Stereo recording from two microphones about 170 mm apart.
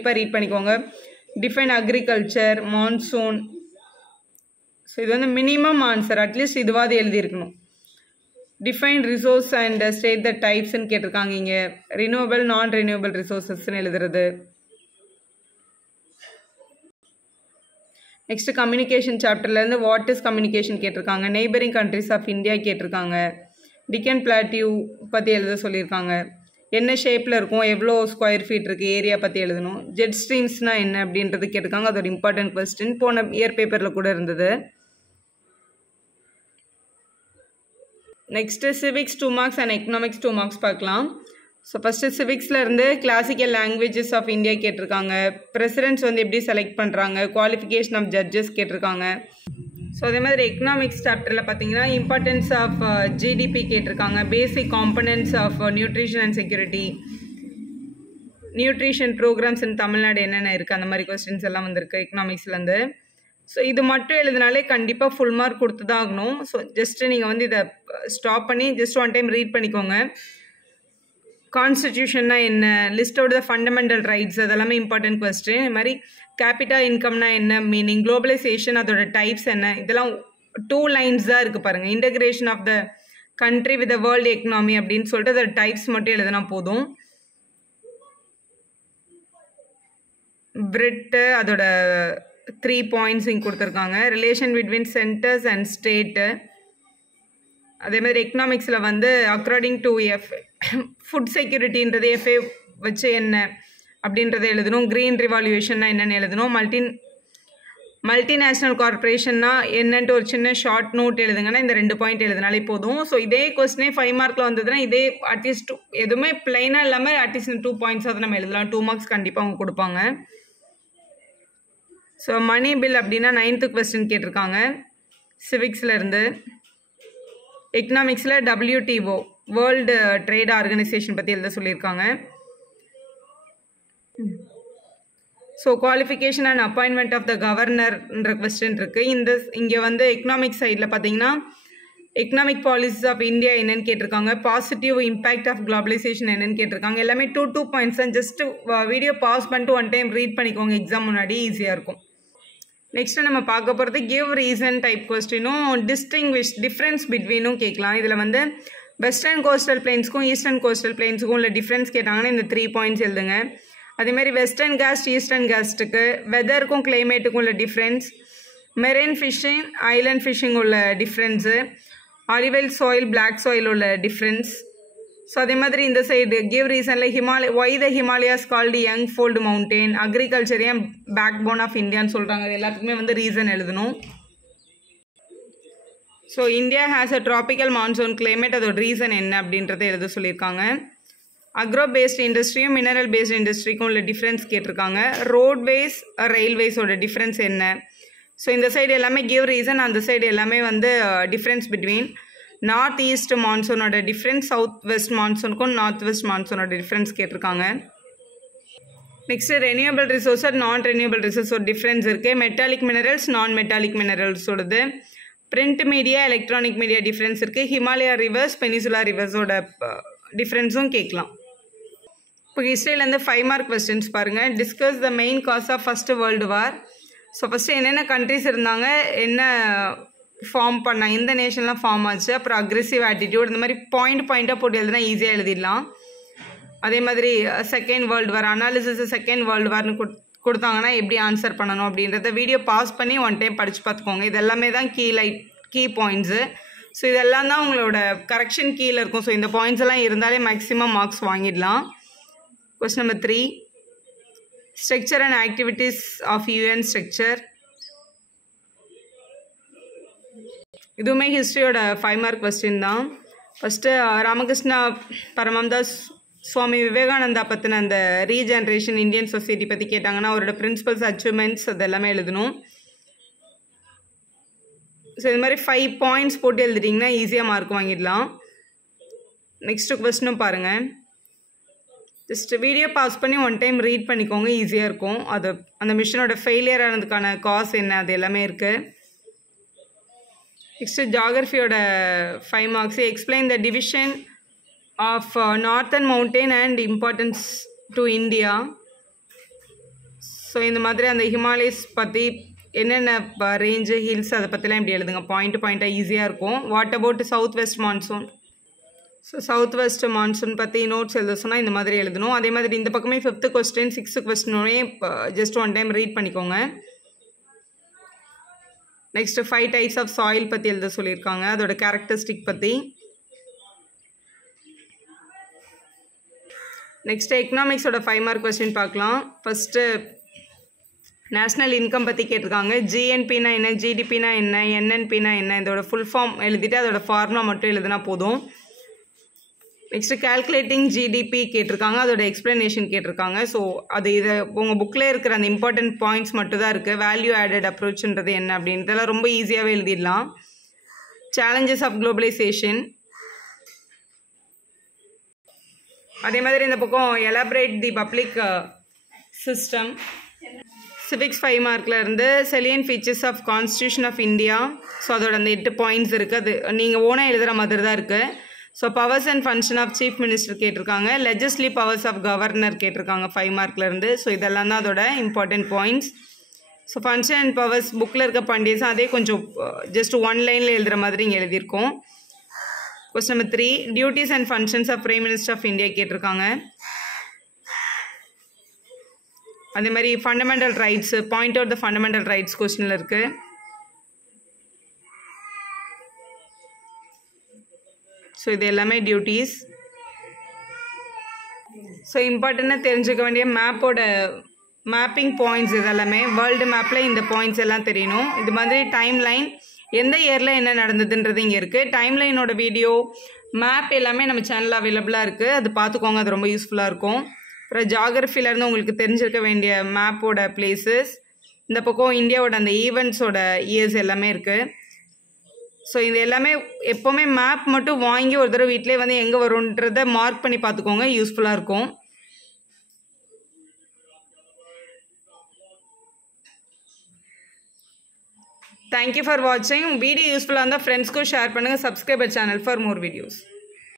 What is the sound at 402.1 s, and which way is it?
A man's voice, 15° left (ahead or behind).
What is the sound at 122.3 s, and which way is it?
Speech, 20° left (ahead or behind).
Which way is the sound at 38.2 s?
5° left (ahead or behind).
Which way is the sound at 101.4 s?
20° left (ahead or behind).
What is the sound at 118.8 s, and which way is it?
Speech, 20° left (ahead or behind).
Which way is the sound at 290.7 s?
20° left (ahead or behind).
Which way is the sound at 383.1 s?
25° left (ahead or behind).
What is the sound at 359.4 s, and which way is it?
Speech, 35° left (ahead or behind).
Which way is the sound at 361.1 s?
25° left (ahead or behind).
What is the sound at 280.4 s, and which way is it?
A man's voice, 20° left (ahead or behind).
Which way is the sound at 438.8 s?
20° left (ahead or behind).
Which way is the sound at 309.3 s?
20° left (ahead or behind).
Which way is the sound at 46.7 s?
5° left (ahead or behind).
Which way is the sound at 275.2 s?
20° left (ahead or behind).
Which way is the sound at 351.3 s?
20° left (ahead or behind).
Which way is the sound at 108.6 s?
25° left (ahead or behind).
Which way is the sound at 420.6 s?
25° left (ahead or behind).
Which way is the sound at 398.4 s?
25° left (ahead or behind).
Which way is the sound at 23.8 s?
5° left (ahead or behind).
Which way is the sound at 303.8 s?
20° left (ahead or behind).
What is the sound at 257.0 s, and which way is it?
Speech, 20° left (ahead or behind).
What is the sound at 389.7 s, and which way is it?
A man's voice, 25° left (ahead or behind).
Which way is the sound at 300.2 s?
25° left (ahead or behind).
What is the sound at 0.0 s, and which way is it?
Speech, 5° left (ahead or behind).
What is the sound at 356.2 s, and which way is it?
A man's voice, 10° left (ahead or behind).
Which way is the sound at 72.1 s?
20° left (ahead or behind).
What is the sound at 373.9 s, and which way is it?
A man's voice, 25° left (ahead or behind).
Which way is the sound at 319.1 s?
20° left (ahead or behind).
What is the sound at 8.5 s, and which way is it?
Speech, 5° left (ahead or behind).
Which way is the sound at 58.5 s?
20° left (ahead or behind).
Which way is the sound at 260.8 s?
20° left (ahead or behind).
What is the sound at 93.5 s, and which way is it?
A woman's voice, 20° left (ahead or behind).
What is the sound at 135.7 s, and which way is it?
Speech, 25° left (ahead or behind).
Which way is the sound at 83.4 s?
30° left (ahead or behind).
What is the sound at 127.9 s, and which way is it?
Speech, 20° left (ahead or behind).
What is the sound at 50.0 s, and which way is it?
A woman's voice, 20° left (ahead or behind).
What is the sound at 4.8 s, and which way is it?
Speech, 10° left (ahead or behind).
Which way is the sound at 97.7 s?
20° left (ahead or behind).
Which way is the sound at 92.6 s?
20° left (ahead or behind).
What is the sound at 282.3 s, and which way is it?
A man's voice, 20° left (ahead or behind).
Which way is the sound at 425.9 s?
25° left (ahead or behind).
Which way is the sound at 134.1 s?
5° right (ahead or behind).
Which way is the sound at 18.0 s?
5° left (ahead or behind).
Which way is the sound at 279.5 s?
20° left (ahead or behind).